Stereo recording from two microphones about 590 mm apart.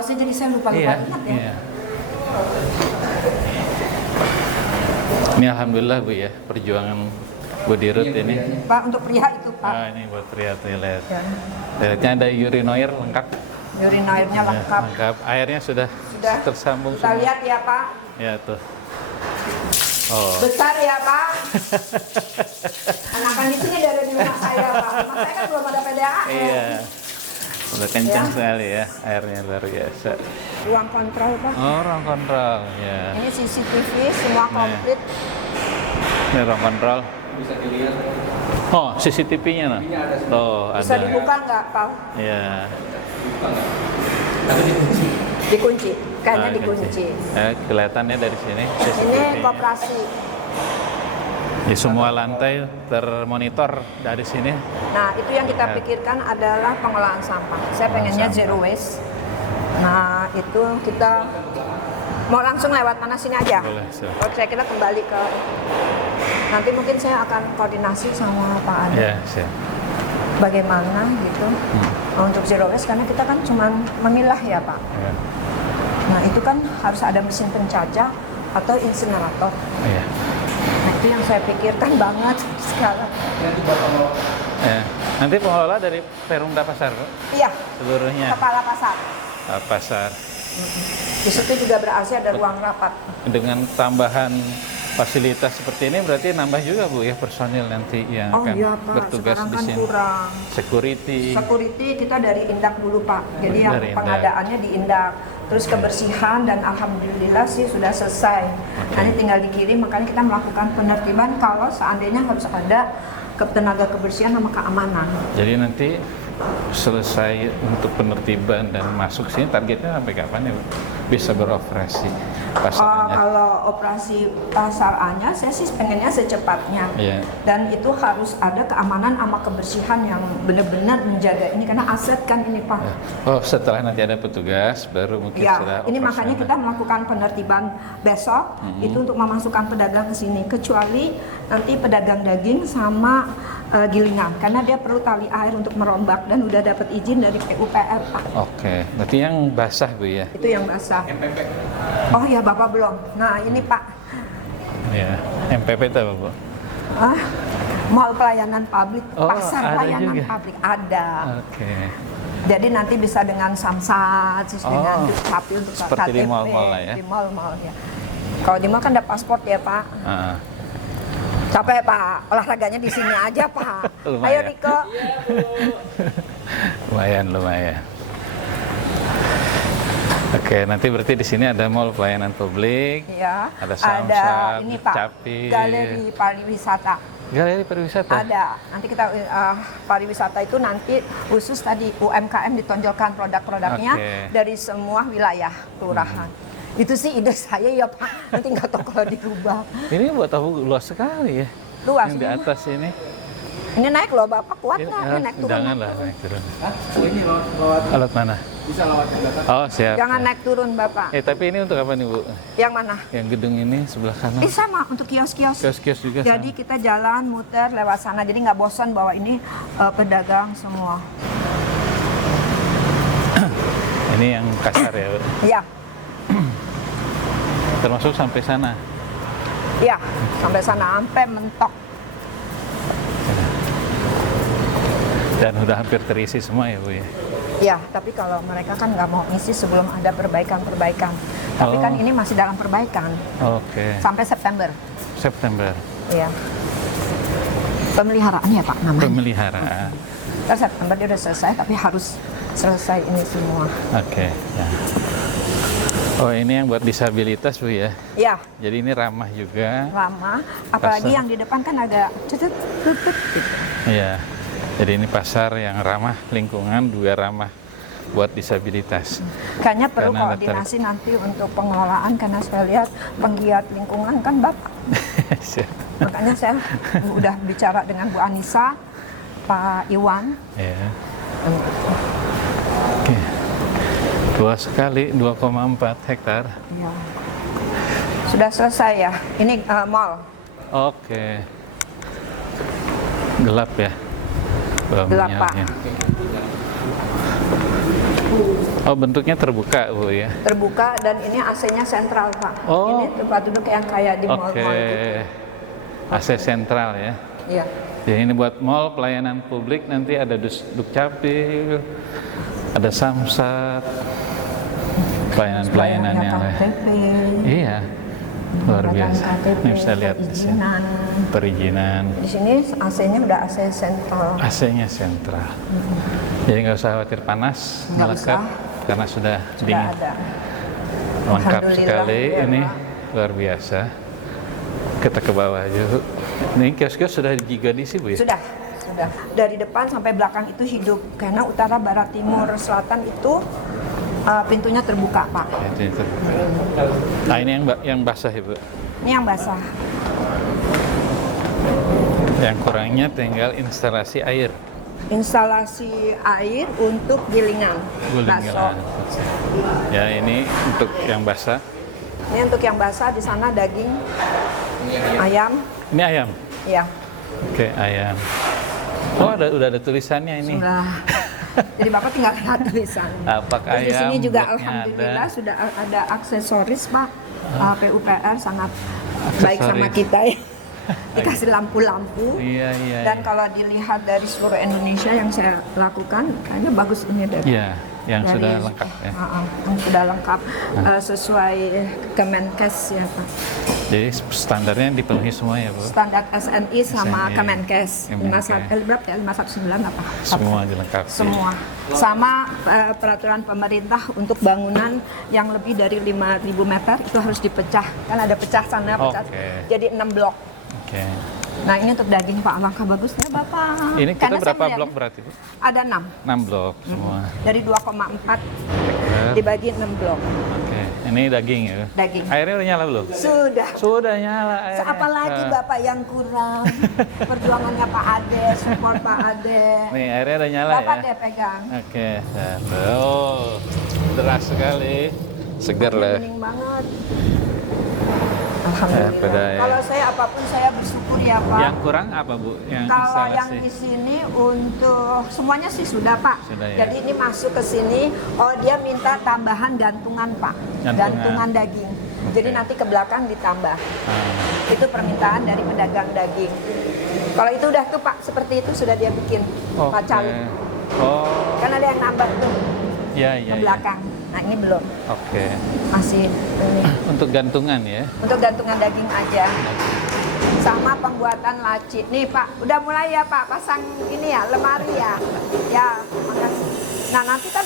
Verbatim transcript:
Saya jadi saya lupa lupa iya, ingat ya. Iya. Ini alhamdulillah Bu ya, perjuangan Bu Dirut iya, ini. Iya. Pak untuk pria itu Pak. Ah, ini buat pria toilet. Ya. Toiletnya ada urinoir lengkap. Urinoirnya lengkap. Ya, lengkap. Airnya sudah, sudah tersambung. Kita semua. Lihat ya Pak. Ya tuh. Oh. Besar ya Pak. Anakan di sini dari di rumah saya Pak. Rumah saya kan belum ada P D A. Iya. Udah kencang ya. Sekali ya, airnya luar biasa. Ruang kontrol Pak. Oh, ruang kontrol ya. Ini C C T V semua komplit. Nah, ini ruang kontrol. Bisa dilihat. Oh, C C T V-nya nah. Oh, bisa ada. Dibuka nggak Pak? Iya. Dikunci. Dikunci. Kayaknya oh, dikunci. Eh, kelihatannya dari sini. C C T V-nya. Ini koperasi. Di semua lantai termonitor dari sini. Nah, itu yang kita pikirkan adalah pengolahan sampah. Saya pengennya zero waste. Nah, itu kita mau langsung lewat mana sini aja. Boleh, oh, saya kira kembali ke nanti mungkin saya akan koordinasi sama Pak Ade. Ya, siap. Bagaimana gitu hmm. untuk zero waste karena kita kan cuma memilah ya Pak. Ya. Nah, itu kan harus ada mesin pencacah atau insinerator. Ya. Nah, itu yang saya pikirkan banget sekarang. Ya. Nanti pengelola dari Perumda Pasar, iya. Seluruhnya. Kepala pasar. Kepala pasar. Di situ juga berarti ada ruang rapat. Dengan tambahan fasilitas seperti ini berarti nambah juga Bu ya personil nanti yang oh, akan iya, Pak. Bertugas sekarang di sini. Kan kurang. Security. Security kita dari Indak dulu Pak. Jadi yang dari pengadaannya Indak. Di Indak. Terus kebersihan dan alhamdulillah sih sudah selesai. Okay. Nanti tinggal dikirim, makanya kita melakukan penertiban kalau seandainya harus ada tenaga kebersihan sama keamanan. Jadi nanti selesai untuk penertiban dan masuk sini targetnya sampai kapan ya Bu? Bisa beroperasi pasarnya? Uh, kalau operasi pasarnya saya sih pengennya secepatnya. Yeah. Dan itu harus ada keamanan sama kebersihan yang benar-benar menjaga ini karena aset kan ini Pak. Yeah. Oh setelah nanti ada petugas baru mungkin yeah. Setelah ini makanya kita melakukan penertiban besok mm-hmm. itu untuk memasukkan pedagang ke sini kecuali nanti pedagang daging sama uh, gilingan karena dia perlu tali air untuk merombak dan udah dapat izin dari P U P R Pak. Oke, okay. Berarti yang basah Bu ya? Itu yang basah. M P P. Oh ya Bapak belum. Nah ini Pak. Ya, M P P itu apa Bu? Ah, mall pelayanan publik, oh, pasar pelayanan juga. Publik ada. Oke. Okay. Jadi nanti bisa dengan samsat, oh, dengan dukcapil untuk seperti K T P. Di mall-mall lah ya? Di mall-mall ya. Kalau di mall kan ada paspor ya Pak. Uh. Capek Pak, olahraganya di sini aja Pak. Ayo Riko. Lumayan, lumayan. Oke, nanti berarti di sini ada mall pelayanan publik. Iya. Ada samsat, ini Pak, capil. Galeri pariwisata. Galeri pariwisata. Ada. Nanti kita uh, pariwisata itu nanti khusus tadi U M K M ditonjolkan produk-produknya okay. Dari semua wilayah kelurahan. Hmm. Itu sih ide saya ya Pak, nanti nggak tahu kalau dirubah. Ini buat tahu luas sekali ya. Luas. Yang di atas ini. Ini naik loh Bapak, kuat nggak? Ini, ini naik turun. Janganlah naik turun. Hah? Ini lewat lewat. Alat mana? Bisa lewat ke belakang. Oh siap. Jangan naik turun Bapak. Eh tapi ini untuk apa nih Bu? Yang mana? Yang gedung ini sebelah kanan. Eh sama untuk kios-kios. Kios-kios juga. Jadi sama. Kita jalan muter lewat sana, jadi nggak bosan bahwa ini uh, pedagang semua. Ini yang kasar ya Bu? Iya. Termasuk sampai sana? Iya, sampai sana, sampai mentok. Dan udah hampir terisi semua ya Bu ya? Iya, tapi kalau mereka kan nggak mau ngisi sebelum ada perbaikan-perbaikan. Tapi oh. Kan ini masih dalam perbaikan. Oke. Okay. Sampai September. September? Iya. Pemeliharaan ya Pak namanya? Pemeliharaan. September dia udah selesai, tapi harus selesai ini semua. Oke. Okay, ya. Oh, ini yang buat disabilitas, Bu ya? Iya. Jadi ini ramah juga. Ramah, apalagi pasar yang di depan kan agak cecet, cecet gitu. Iya. Jadi ini pasar yang ramah lingkungan, juga ramah buat disabilitas. Kayaknya perlu karena koordinasi nanti untuk pengelolaan, karena saya lihat penggiat lingkungan kan Bapak. Makanya saya udah bicara dengan Bu Anissa, Pak Iwan. Iya. Oke. Luas sekali, dua koma empat hektar. Iya. Sudah selesai ya. Ini uh, mall. Oke. Gelap ya. Belum Gelap Pak. Oh, bentuknya terbuka, Bu ya? Terbuka, dan ini A C-nya sentral, Pak. Oh. Ini tempat duduk yang kayak di mall-mall gitu. A C sentral ya? Iya. Jadi ini buat mall pelayanan publik, nanti ada Dukcapil, ada Samsat, pelayanan-pelayanan yang lain. Iya, luar biasa. Ini bisa lihat di sini. Perizinan. Di sini A C-nya udah A C sentral. A C-nya sentral. Mm-hmm. Jadi nggak usah khawatir panas, melekat karena sudah, sudah dingin. Ada. Lengkap sekali ya, ini, Pak. Luar biasa. Kita ke bawah aja. Ini kios-kios sudah digadisi, Bu ya? Sudah. Sudah. Dari depan sampai belakang itu hidup, karena utara, barat, timur, selatan itu uh, pintunya terbuka, Pak. Pintunya terbuka. Nah, ini yang yang basah, Ibu. Ini yang basah. Yang kurangnya tinggal instalasi air. Instalasi air untuk gilingan. Gilingan. Ya, ini untuk yang basah. Ini untuk yang basah, di sana daging ayam. Ini ayam. Iya. Oke, ayam. Oh, ada udah ada tulisannya ini. Sudah. Jadi Bapak tinggal lihat tulisan. Apakah ayam? Di sini juga alhamdulillah ada. Sudah ada aksesoris, Pak. Uh, P U P R sangat aksesoris baik sama kita ya. Dikasih lampu-lampu. Iya, iya. Dan iya. Kalau dilihat dari seluruh Indonesia yang saya lakukan, kayaknya bagus ini dari. Iya, yang dari, sudah lengkap ya. Uh, uh, yang sudah lengkap uh. Uh, sesuai Kemenkes ya, Pak. Jadi standarnya dipenuhi semua ya, Bu? Standar S N I sama S N I, Kemenkes. lima satu sembilan apa? Semua dilengkapi. Semua. Sama uh, peraturan pemerintah untuk bangunan yang lebih dari lima ribu meter itu harus dipecah. Kan ada pecah sana, pecah. Okay. Jadi enam blok. Oke. Okay. Nah, ini untuk daging, Pak. Langkah bagusnya, Bapak. Ini kita karena berapa blok berarti, Bu? Ada enam. enam blok semua. Hmm. Dari dua koma empat dibagi enam blok. Oke. Okay. Ini daging ya? Daging. Airnya udah nyala belum? Sudah. Sudah nyala airnya. Apa lagi uh. Bapak yang kurang? Perjuangannya Pak Ade, support Pak Ade. Nih, airnya udah nyala. Bapak ya? Bapak deh pegang. Oke. Okay. Oh, deras sekali. Segar lah. Bening banget. Alhamdulillah. Eh, Kalau saya apapun saya bersyukur ya, Pak. Yang kurang apa, Bu? Yang Kalau instalasi? Yang di sini untuk semuanya sih sudah, Pak. Sudah, ya? Jadi ini masuk ke sini, oh dia minta tambahan gantungan, Pak. Gantungan, gantungan daging. Okay. Jadi nanti ke belakang ditambah. Hmm. Itu permintaan dari pedagang daging. Kalau itu udah tuh, Pak, seperti itu sudah dia bikin, okay. Pak Calu. Oh. Kan ada yang nambah tuh. Ya, ya, ke belakang. Ya. Nah, ini belum. Oke. Okay. Masih ini. Untuk gantungan ya? Untuk gantungan daging aja. Sama pembuatan laci. Nih, Pak, udah mulai ya, Pak, pasang ini ya, lemari ya. Ya, makasih. Nah, nanti kan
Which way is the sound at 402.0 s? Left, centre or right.
Left.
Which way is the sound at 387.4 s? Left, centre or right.
Right.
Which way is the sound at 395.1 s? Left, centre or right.
Right.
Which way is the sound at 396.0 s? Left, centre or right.
Left.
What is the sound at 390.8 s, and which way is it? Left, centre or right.
A woman's voice, left.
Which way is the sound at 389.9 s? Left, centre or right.
Left.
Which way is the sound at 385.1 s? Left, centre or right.
Centre.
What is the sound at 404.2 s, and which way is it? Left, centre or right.
A woman's voice, centre.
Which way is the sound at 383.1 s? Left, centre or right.
Left.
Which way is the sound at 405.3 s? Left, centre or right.
Left.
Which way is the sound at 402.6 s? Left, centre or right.
Centre.